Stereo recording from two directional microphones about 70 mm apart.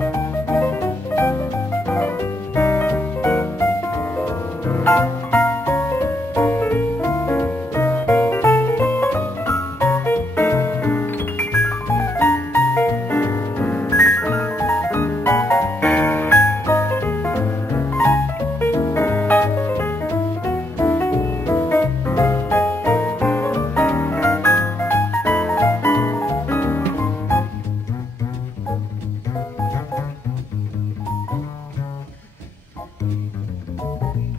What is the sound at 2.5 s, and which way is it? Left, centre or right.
Music, left.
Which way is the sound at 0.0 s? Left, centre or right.
Left.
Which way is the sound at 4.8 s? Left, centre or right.
Left.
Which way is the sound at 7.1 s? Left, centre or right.
Left.